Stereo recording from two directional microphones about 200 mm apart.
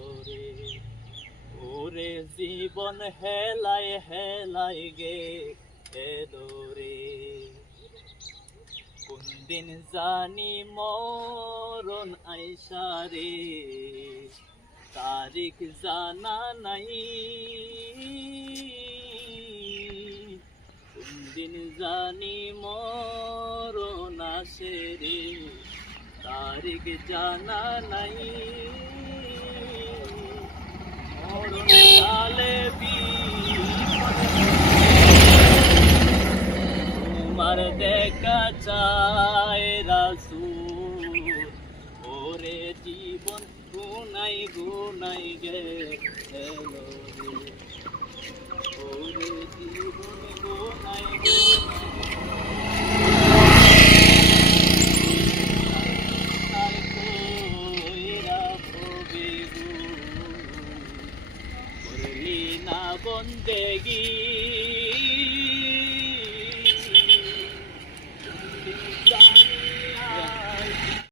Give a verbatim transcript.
ওরে জীবন হেলায় হেলায় গে এলো রে, কোন দিন জানি মরণ আইসা রে, তারিখ জানা নাই, কোন দিন জানি মরণ আসে রে, তারিখ জানা নাই। মরণ কালে তোমার দেখা চায় রাসূল, ওরে জীবন গুনাই গুনাই গেল রে, ওরে জীবন গুনাই না বন্দেগি,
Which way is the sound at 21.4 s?
25° left (ahead or behind).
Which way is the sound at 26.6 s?
45° left (ahead or behind).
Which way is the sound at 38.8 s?
Centre (ahead or behind).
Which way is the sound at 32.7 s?
30° left (ahead or behind).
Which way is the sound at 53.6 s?
40° left (ahead or behind).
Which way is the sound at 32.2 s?
35° left (ahead or behind).